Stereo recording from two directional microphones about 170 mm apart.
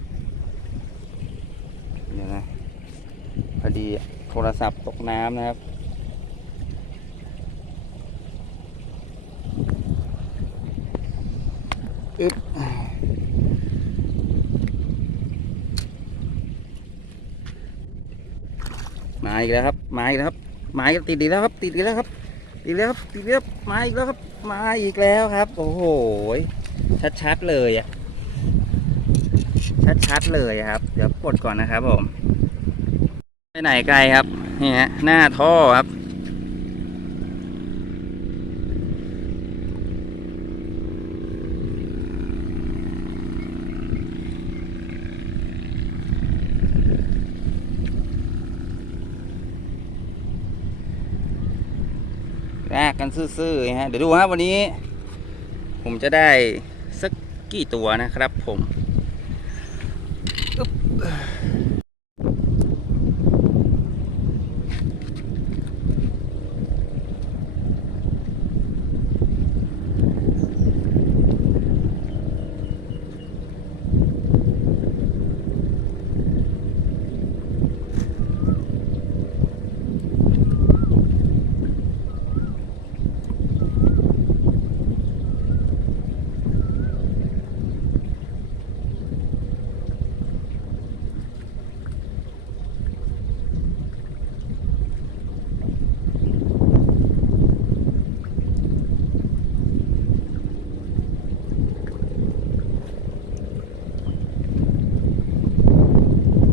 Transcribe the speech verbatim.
เดี๋ยวนะพอดีโทรศัพท์ตกน้ำนะครับอึ๊บมาอีกแล้วครับมาอีกแล้วครับมาอีกติดอีกแล้วครับติดอีกแล้วครับติดแล้วครับติดแล้วมาอีกแล้วครับมาอีกแล้วครับโอ้โหชัดๆเลยอ่ะชัดๆเลยครับเดี๋ยวกดก่อนนะครับผมไปไหนไกลครับนี่ฮะหน้าท่อครับแรกกันซื่อๆฮะเดี๋ยวดูครับวันนี้ผมจะได้สักกี่ตัวนะครับผม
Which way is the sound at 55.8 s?
Centre (ahead or behind).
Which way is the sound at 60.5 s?
Centre (ahead or behind).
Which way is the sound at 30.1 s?
20° left (ahead or behind).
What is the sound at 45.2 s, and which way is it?
Vehicle, 75° right (ahead or behind).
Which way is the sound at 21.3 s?
25° left (ahead or behind).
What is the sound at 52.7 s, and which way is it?
Speech, 5° left (ahead or behind).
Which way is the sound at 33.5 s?
5° right (ahead or behind).